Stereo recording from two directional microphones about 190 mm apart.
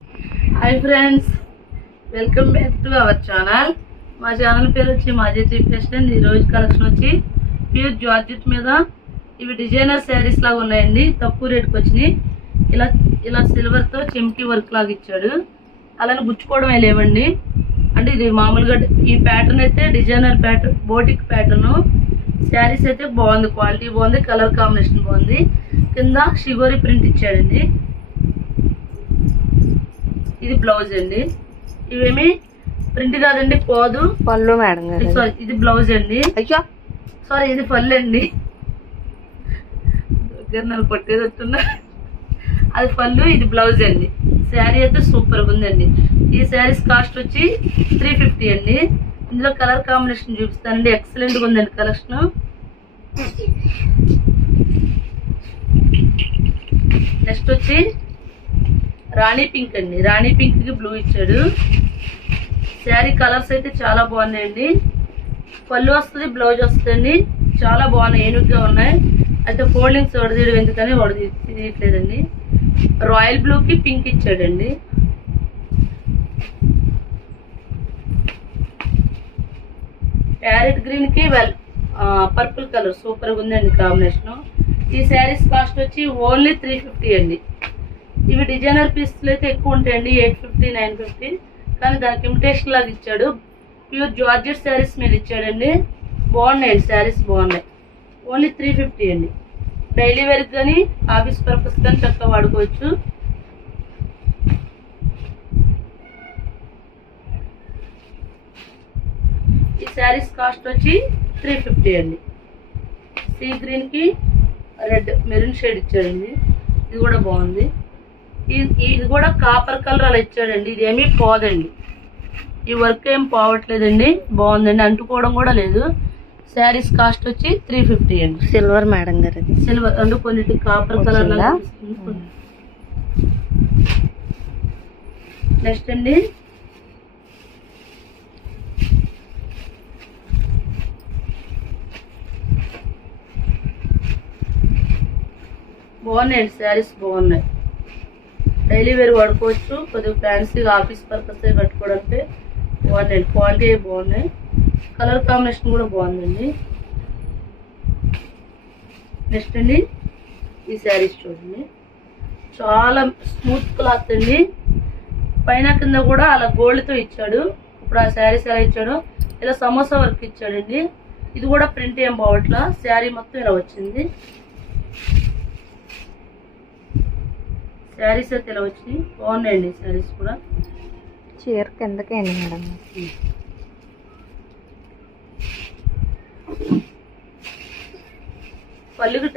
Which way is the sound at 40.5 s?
15° left (ahead or behind).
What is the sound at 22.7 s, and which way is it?
A woman's voice, 5° left (ahead or behind).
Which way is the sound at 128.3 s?
Centre (ahead or behind).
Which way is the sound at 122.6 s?
10° left (ahead or behind).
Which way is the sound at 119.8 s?
10° left (ahead or behind).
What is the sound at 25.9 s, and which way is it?
A woman's voice, 15° left (ahead or behind).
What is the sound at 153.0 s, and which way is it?
Speech, 10° left (ahead or behind).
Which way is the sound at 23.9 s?
10° left (ahead or behind).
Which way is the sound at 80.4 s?
10° left (ahead or behind).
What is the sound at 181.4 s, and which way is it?
Speech, 10° left (ahead or behind).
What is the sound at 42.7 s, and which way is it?
A woman's voice, 15° left (ahead or behind).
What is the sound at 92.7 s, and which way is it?
A woman's voice, 5° left (ahead or behind).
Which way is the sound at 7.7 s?
10° left (ahead or behind).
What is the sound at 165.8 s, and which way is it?
Speech, 15° left (ahead or behind).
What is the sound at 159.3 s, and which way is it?
Speech, centre (ahead or behind).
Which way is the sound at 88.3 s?
10° left (ahead or behind).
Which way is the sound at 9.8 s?
15° left (ahead or behind).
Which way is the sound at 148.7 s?
10° left (ahead or behind).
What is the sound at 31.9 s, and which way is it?
A woman's voice, 10° left (ahead or behind).